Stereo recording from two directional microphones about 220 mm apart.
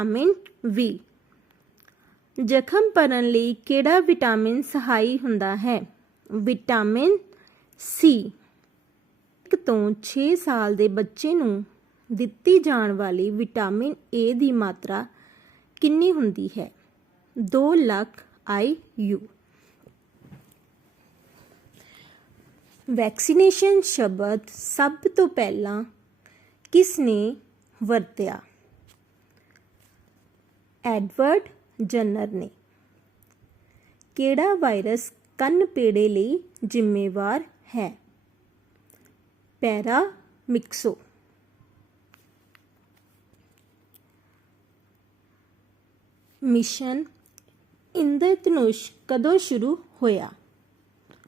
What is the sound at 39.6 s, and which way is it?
A woman's voice, 15° right (ahead or behind).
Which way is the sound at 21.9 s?
25° right (ahead or behind).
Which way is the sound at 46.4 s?
10° right (ahead or behind).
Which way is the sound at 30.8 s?
10° right (ahead or behind).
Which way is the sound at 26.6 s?
10° right (ahead or behind).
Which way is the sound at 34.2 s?
15° right (ahead or behind).